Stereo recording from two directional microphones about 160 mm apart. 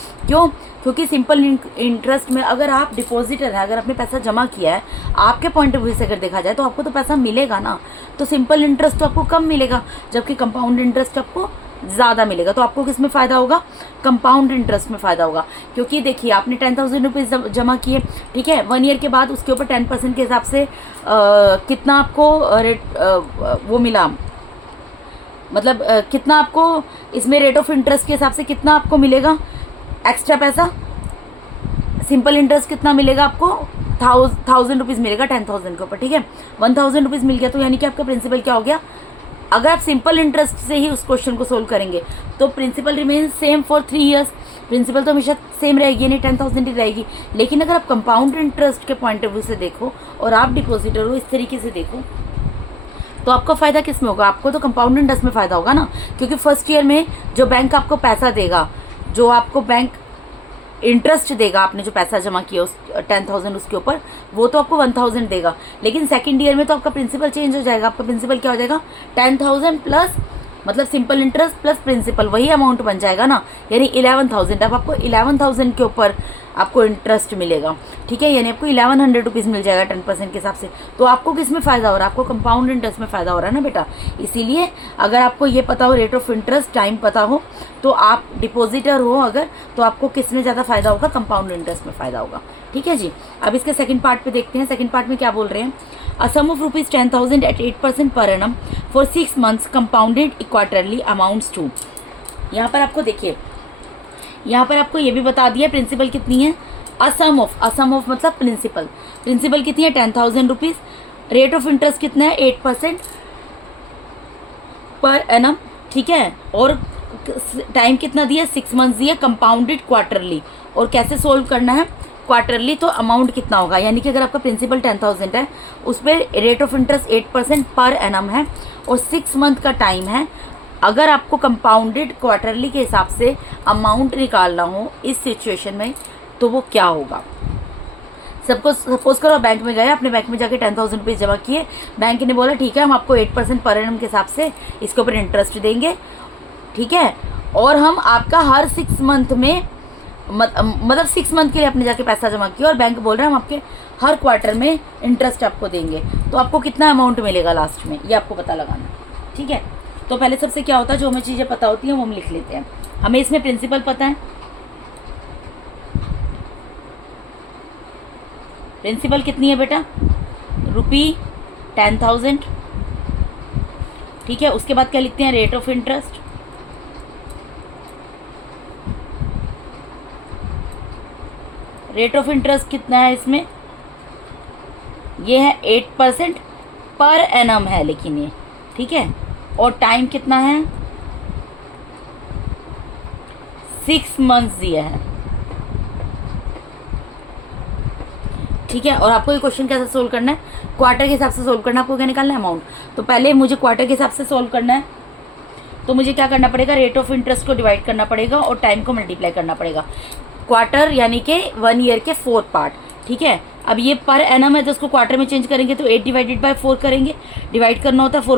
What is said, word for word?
क्यों? क्योंकि simple interest में अगर आप डिपॉजिटर है, अगर आपने पैसा जमा किया है, आपके पॉइंट ऑफ व्यू से अगर देखा जाए तो आपको तो पैसा मिलेगा ना। तो सिंपल इंटरेस्ट तो आपको कम मिलेगा, जबकि कंपाउंड इंटरेस्ट आपको ज़्यादा मिलेगा। तो आपको किस में फ़ायदा होगा? कंपाउंड इंटरेस्ट में फ़ायदा होगा। क्योंकि देखिए आपने टेन थाउजेंड रुपीज़ जमा किए, ठीक है, वन ईयर के बाद उसके ऊपर टेन परसेंट के हिसाब से आ, कितना आपको रेट आ, वो मिला, मतलब आ, कितना आपको इसमें रेट ऑफ इंटरेस्ट के हिसाब से कितना आपको मिलेगा एक्स्ट्रा पैसा? सिंपल इंटरेस्ट कितना मिलेगा आपको? थाउज थाउजेंड रुपीज़ मिलेगा टेन थाउजेंड के ऊपर, ठीक है, वन थाउजेंड रुपीज़ मिल गया। तो यानी कि आपका प्रिंसिपल क्या हो गया? अगर आप सिंपल इंटरेस्ट से ही उस क्वेश्चन को सोल्व करेंगे तो principal remains same for three years. Principal तो हमेशा सेम रहेगी, यानी टेन थाउजेंड ही रहेगी। लेकिन अगर आप कंपाउंड इंटरेस्ट के पॉइंट ऑफ व्यू से देखो और आप डिपॉजिटर हो, इस तरीके से देखो, तो आपका फ़ायदा किस में होगा? आपको तो कंपाउंड इंटरेस्ट में फ़ायदा होगा ना। क्योंकि फर्स्ट ईयर में जो बैंक आपको पैसा देगा, जो आपको बैंक इंटरेस्ट देगा, आपने जो पैसा जमा किया उस टेन थाउजेंड उसके ऊपर, वो तो आपको वन थाउजेंड देगा। लेकिन सेकंड ईयर में तो आपका प्रिंसिपल चेंज हो जाएगा। आपका प्रिंसिपल क्या हो जाएगा? टेन थाउजेंड प्लस मतलब सिंपल इंटरेस्ट प्लस प्रिंसिपल, वही अमाउंट बन जाएगा ना, यानी इलेवन थाउजेंड। अब आपको इलेवन थाउजेंड के ऊपर आपको इंटरेस्ट मिलेगा, ठीक है, यानी आपको इलेवन हंड्रेड रुपीज़ मिल जाएगा टेन परसेंट के हिसाब से। तो आपको किस में फ़ायदा हो रहा है? आपको कंपाउंड इंटरेस्ट में फ़ायदा हो रहा है ना बेटा। इसीलिए अगर आपको ये पता हो, रेट ऑफ इंटरेस्ट टाइम पता हो, तो आप डिपॉजिटर हो अगर, तो आपको किस में ज़्यादा फ़ायदा होगा? कंपाउंड इंटरेस्ट में फ़ायदा होगा, ठीक है जी। अब इसके सेकंड पार्ट पे देखते हैं। सेकंड पार्ट में क्या बोल रहे हैं? अ सम of rupees ten thousand eight eight percent per annum for six months compounded quarterly amounts to. यहाँ पर आपको देखिए, यहाँ पर आपको ये भी बता दिया प्रिंसिपल कितनी है? अ सम ऑफ, अ सम ऑफ मतलब प्रिंसिपल, प्रिंसिपल कितनी है? Ten thousand rupees. Rate of interest कितना है? एट परसेंट पर एनम, ठीक है, और टाइम कितना दिया? सिक्स मंथ्स दिया, कंपाउंडेड क्वार्टरली। और कैसे सोल्व करना है? क्वार्टरली। तो अमाउंट कितना होगा? यानी कि अगर आपका प्रिंसिपल टेन थाउजेंड है, उस पर rate of interest eight percent per annum है और सिक्स मंथ का टाइम है। अगर आपको कंपाउंडेड क्वार्टरली के हिसाब से अमाउंट निकालना हो इस सिचुएशन में, तो वो क्या होगा? सबको सपोज करो बैंक में गए, अपने बैंक में जाके टेन थाउजेंड रुपीज़ जमा किए, बैंक ने बोला ठीक है हम आपको एट परसेंट पर एनम के हिसाब से इसके ऊपर इंटरेस्ट देंगे, ठीक है, और हम आपका हर सिक्स मंथ में मतलब सिक्स मंथ के लिए आपने जाके पैसा जमा किया और बैंक बोल रहे हैं हम आपके हर क्वार्टर में इंटरेस्ट आपको देंगे। तो आपको कितना अमाउंट मिलेगा लास्ट में, ये आपको पता लगाना, ठीक है। तो पहले सबसे क्या होता है, जो हमें चीज़ें पता होती हैं वो हम लिख लेते हैं। हमें इसमें प्रिंसिपल पता है, प्रिंसिपल कितनी है बेटा? रुपी टेन थाउजेंड, ठीक है। उसके बाद क्या लिखते हैं? Rate of interest, rate of interest कितना है इसमें? ये है एट परसेंट पर एनम है, लेकिन ये ठीक है। और टाइम कितना है? सिक्स मंथ्स दिया है, ठीक है। और आपको ये क्वेश्चन कैसे सोल्व करना है? क्वार्टर के हिसाब से सोल्व करना है। आपको क्या निकालना है? अमाउंट। तो पहले मुझे क्वार्टर के हिसाब से सोल्व करना है, तो मुझे क्या करना पड़ेगा? रेट ऑफ इंटरेस्ट को डिवाइड करना पड़ेगा और टाइम को मल्टीप्लाई करना पड़ेगा। क्वार्टर यानी कि वन ईयर के फोर्थ पार्ट, ठीक है। अब ये पर एनम है तो उसको क्वार्टर में चेंज करेंगे तो एट डिवाइडेड बाय फोर करेंगे, डिवाइड करना होता है फोर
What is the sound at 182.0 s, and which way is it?
A woman's voice, 35° left (ahead or behind).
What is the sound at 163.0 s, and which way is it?
A woman's voice, 40° left (ahead or behind).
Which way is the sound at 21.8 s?
20° left (ahead or behind).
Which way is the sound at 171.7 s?
40° left (ahead or behind).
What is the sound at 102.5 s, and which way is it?
A woman's voice, 20° left (ahead or behind).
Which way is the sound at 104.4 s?
45° left (ahead or behind).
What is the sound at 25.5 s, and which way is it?
Speech, 25° left (ahead or behind).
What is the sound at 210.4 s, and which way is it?
A woman's voice, 10° left (ahead or behind).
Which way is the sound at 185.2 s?
35° left (ahead or behind).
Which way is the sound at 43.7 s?
25° left (ahead or behind).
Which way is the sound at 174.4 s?
40° left (ahead or behind).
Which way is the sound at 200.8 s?
20° left (ahead or behind).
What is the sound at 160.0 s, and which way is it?
A woman's voice, 35° left (ahead or behind).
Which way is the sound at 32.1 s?
15° left (ahead or behind).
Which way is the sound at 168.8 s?
35° left (ahead or behind).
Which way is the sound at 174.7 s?
40° left (ahead or behind).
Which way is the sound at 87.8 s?
20° left (ahead or behind).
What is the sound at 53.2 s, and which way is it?
A woman's voice, centre (ahead or behind).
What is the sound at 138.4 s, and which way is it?
A woman's voice, 20° left (ahead or behind).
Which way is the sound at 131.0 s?
10° left (ahead or behind).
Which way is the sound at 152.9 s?
20° left (ahead or behind).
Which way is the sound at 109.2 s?
30° left (ahead or behind).